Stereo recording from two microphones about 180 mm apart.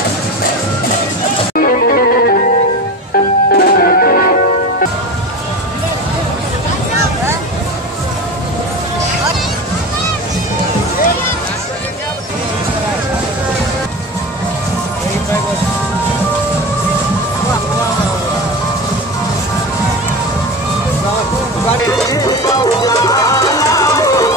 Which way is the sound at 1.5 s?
55° left (ahead or behind).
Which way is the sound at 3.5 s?
55° left (ahead or behind).